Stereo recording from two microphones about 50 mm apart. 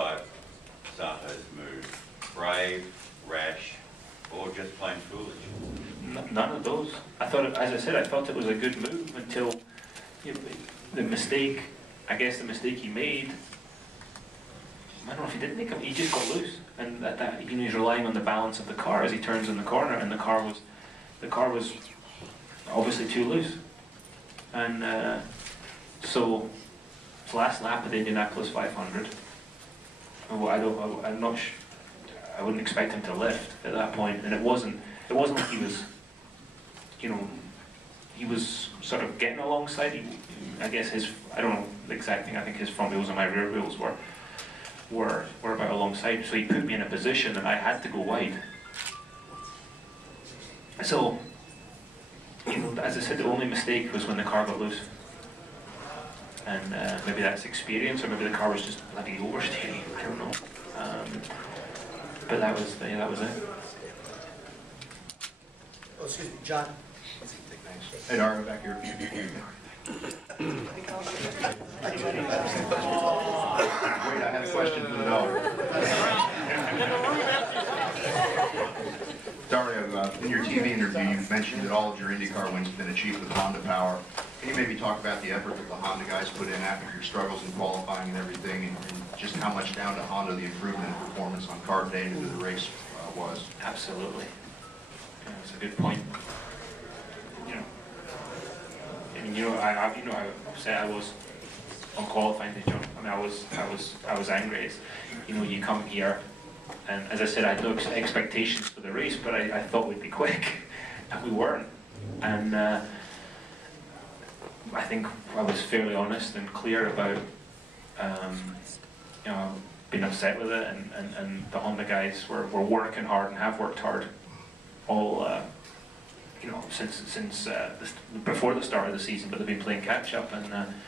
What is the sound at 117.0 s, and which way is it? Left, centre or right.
Speech, centre.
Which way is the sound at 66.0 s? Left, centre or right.
Right.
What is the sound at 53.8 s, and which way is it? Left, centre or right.
A man's voice, left.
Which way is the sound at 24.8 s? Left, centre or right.
Centre.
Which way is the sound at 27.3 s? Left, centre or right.
Centre.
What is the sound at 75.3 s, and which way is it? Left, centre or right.
Speech, left.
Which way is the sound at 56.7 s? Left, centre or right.
Centre.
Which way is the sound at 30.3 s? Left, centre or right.
Centre.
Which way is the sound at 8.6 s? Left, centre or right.
Centre.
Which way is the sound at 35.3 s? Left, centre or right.
Right.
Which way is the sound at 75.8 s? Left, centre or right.
Centre.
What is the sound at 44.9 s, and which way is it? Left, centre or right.
Speech, left.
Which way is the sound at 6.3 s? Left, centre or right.
Centre.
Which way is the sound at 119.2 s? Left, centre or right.
Centre.